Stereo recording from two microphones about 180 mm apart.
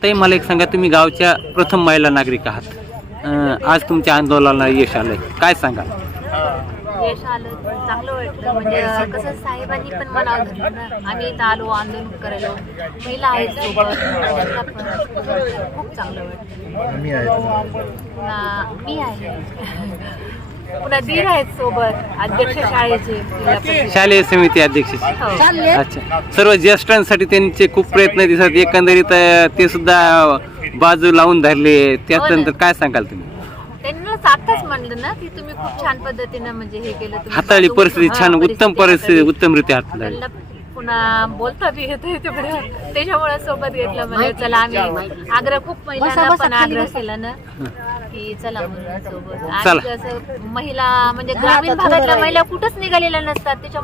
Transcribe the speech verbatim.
ताई, मला एक सांगा, तुम्ही गावच्या प्रथम महिला नागरिक आहात, आज तुमच्या आंदोलनाला यश आलंय, काय सांगा? यश आलं, चांगलं वाटलं. म्हणजे कसं साहेबांनी पण मला आम्ही इथं आलो, आंदोलन करायला, महिला आहेत सोबत, खूप चांगलं वाटलं. मी आहे पुन्हा दीर आहेत सोबत, अध्यक्ष शाळेचे, शालेय समिती अध्यक्ष. अच्छा, सर्व ज्येष्ठांसाठी त्यांचे खूप प्रयत्न दिसत, एकंदरीत ते सुद्धा बाजू लावून धरले, त्यानंतर काय सांगाल तुम्ही? त्यांनी आताच म्हणलं ना की तुम्ही खूप छान पद्धतीने म्हणजे हे केलं, हाताळली परिस्थिती छान, उत्तम परिस्थिती, उत्तमरित्या हाताळली. पुन्हा बोलता बी येते त्याच्यामुळे सोबत घेतलं. म्हणजे चला, आम्ही आग्रह खूप महिलांना पण आग्रह केला ना की चला म्हणून सोबत. आणि महिला म्हणजे ग्रामीण भागातल्या महिला कुठंच निघालेल्या नसतात, त्याच्या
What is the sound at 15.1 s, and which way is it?
Speech, 55° left (ahead or behind).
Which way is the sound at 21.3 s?
10° left (ahead or behind).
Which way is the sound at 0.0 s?
Centre (ahead or behind).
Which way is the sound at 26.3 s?
Centre (ahead or behind).